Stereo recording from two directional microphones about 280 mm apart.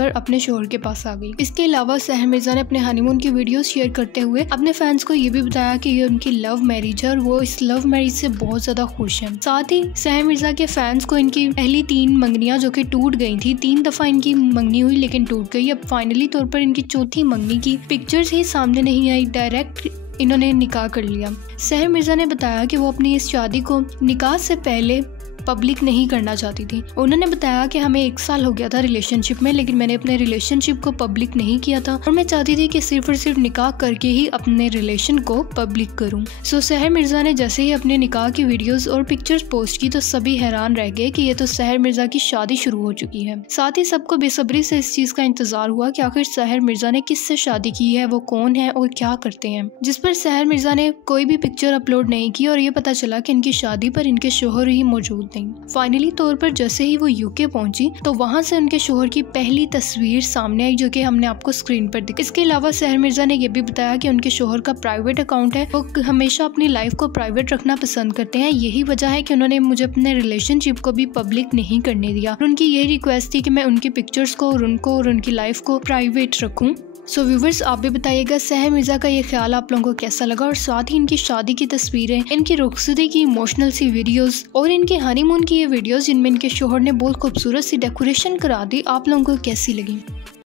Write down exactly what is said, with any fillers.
अपने शोहर के पास आ गई। इसके अलावा सहर मिर्जा ने अपने हनीमून की वीडियोस शेयर करते हुए अपने फैंस को ये भी बताया कि ये उनकी लव मैरिज है और वो इस लव मैरिज से बहुत ज्यादा खुश हैं। साथ ही सहर मिर्जा के फैंस को इनकी पहली तीन मंगनियां जो कि टूट गई थी, तीन दफा इनकी मंगनी हुई लेकिन टूट गई, अब फाइनली तौर पर इनकी चौथी मंगनी की पिक्चर्स ही सामने नहीं आई, डायरेक्ट इन्होंने निकाह कर लिया। सहर मिर्जा ने बताया कि वो अपनी इस शादी को निकाह से पहले पब्लिक नहीं करना चाहती थी। उन्होंने बताया कि हमें एक साल हो गया था रिलेशनशिप में, लेकिन मैंने अपने रिलेशनशिप को पब्लिक नहीं किया था और मैं चाहती थी कि सिर्फ और सिर्फ निकाह करके ही अपने रिलेशन को पब्लिक करूं। सो सहर मिर्जा ने जैसे ही अपने निकाह की वीडियोस और पिक्चर्स पोस्ट की तो सभी हैरान रह गए कि ये तो सहर मिर्जा की शादी शुरू हो चुकी है। साथ ही सबको बेसब्री से इस चीज का इंतजार हुआ कि आखिर सहर मिर्जा ने किससे शादी की है, वो कौन है और क्या करते हैं, जिस पर सहर मिर्जा ने कोई भी पिक्चर अपलोड नहीं की और ये पता चला कि इनकी शादी पर इनके शोहर ही मौजूद नहीं। फाइनली तौर पर जैसे ही वो यूके पहुंची तो वहां से उनके शोहर की पहली तस्वीर सामने आई जो कि हमने आपको स्क्रीन पर दिखी। इसके अलावा सहर मिर्जा ने यह भी बताया कि उनके शोहर का प्राइवेट अकाउंट है, वो हमेशा अपनी लाइफ को प्राइवेट रखना पसंद करते हैं, यही वजह है कि उन्होंने मुझे अपने रिलेशनशिप को भी पब्लिक नहीं करने दिया। उनकी यही रिक्वेस्ट थी कि मैं उनकी पिक्चर्स को और उनको और उनकी लाइफ को प्राइवेट रखूं। सो व्यूवर्स, आप भी बताइएगा सहर मिर्जा का ये ख्याल आप लोगों को कैसा लगा और साथ ही इनकी शादी की तस्वीरें, इनकी रुखसती की इमोशनल सी वीडियोस और इनके हनीमून की ये वीडियोस जिनमें इनके शोहर ने बहुत खूबसूरत सी डेकोरेशन करा दी, आप लोगों को कैसी लगी।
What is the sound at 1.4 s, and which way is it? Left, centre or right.
Speech, right.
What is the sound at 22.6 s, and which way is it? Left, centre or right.
Speech, right.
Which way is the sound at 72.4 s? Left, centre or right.
Right.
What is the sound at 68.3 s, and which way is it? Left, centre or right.
Speech, right.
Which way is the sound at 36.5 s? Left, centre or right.
Right.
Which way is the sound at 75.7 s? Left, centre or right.
Right.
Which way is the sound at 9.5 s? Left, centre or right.
Right.